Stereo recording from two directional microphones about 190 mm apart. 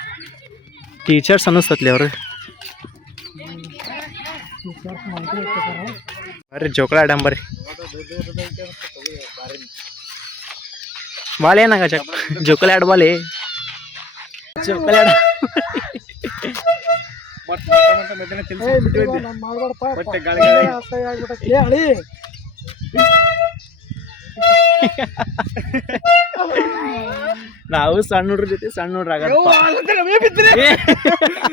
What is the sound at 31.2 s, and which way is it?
Speech, 20° left (ahead or behind).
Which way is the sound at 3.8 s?
70° left (ahead or behind).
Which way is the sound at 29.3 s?
60° right (ahead or behind).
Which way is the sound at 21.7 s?
40° left (ahead or behind).